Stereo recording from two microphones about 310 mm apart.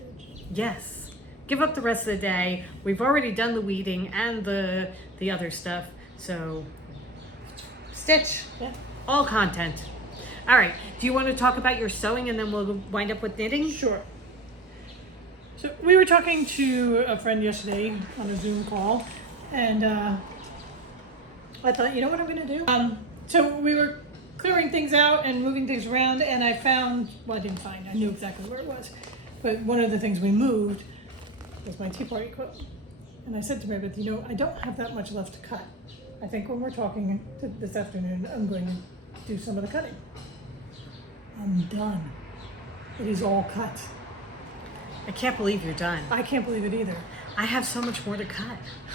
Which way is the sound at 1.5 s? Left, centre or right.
Centre.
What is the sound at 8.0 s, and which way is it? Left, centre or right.
A woman's voice, centre.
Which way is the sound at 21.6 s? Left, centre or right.
Right.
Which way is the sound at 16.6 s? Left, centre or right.
Right.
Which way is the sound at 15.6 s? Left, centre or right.
Right.